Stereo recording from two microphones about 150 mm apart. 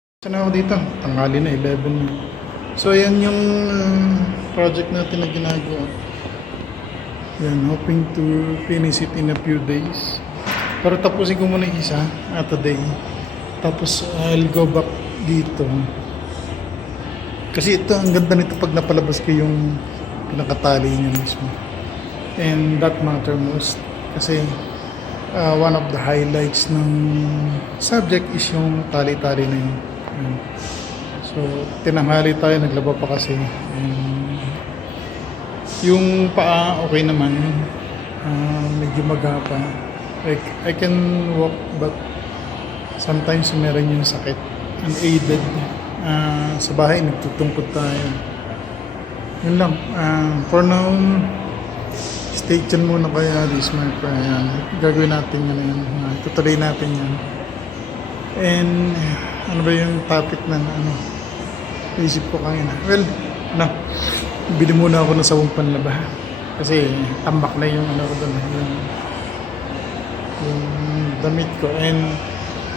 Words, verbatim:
Saan ako dito? Tanghali na, eleven. So yan yung uh, project natin na ginagawa. Yan, hoping to finish it in a few days. Pero tapusin ko muna isa at a day. Tapos uh, I'll go back dito. Kasi ito, ang ganda nito pag napalabas ko yung pinakatali niya mismo. And that matter most. Kasi uh, one of the highlights ng subject is yung tali-tali na yun. So, tinanghali tayo, naglaba pa kasi. Um, yung paa, okay naman. Uh, medyo magapa. Like, I can walk, but sometimes meron yung sakit. Unaided. Uh, sa bahay, nagtutungkod tayo. Yun lang. Uh, for now, stay tuned muna kaya this month. Uh, gagawin natin yun. Uh, tutuloy natin yan. And ano ba yung topic na ano isip ko kanina? Well, na bili muna ako ng sawang panlaba kasi tambak na yung ano ko doon, yung, yung damit ko. And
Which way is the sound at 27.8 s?
15° left (ahead or behind).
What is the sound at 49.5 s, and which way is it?
Speech, 15° left (ahead or behind).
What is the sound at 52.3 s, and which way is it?
A man's voice, 20° left (ahead or behind).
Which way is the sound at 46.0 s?
10° left (ahead or behind).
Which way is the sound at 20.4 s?
20° left (ahead or behind).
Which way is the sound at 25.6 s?
20° left (ahead or behind).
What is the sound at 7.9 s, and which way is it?
Mantra, 20° left (ahead or behind).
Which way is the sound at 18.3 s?
20° left (ahead or behind).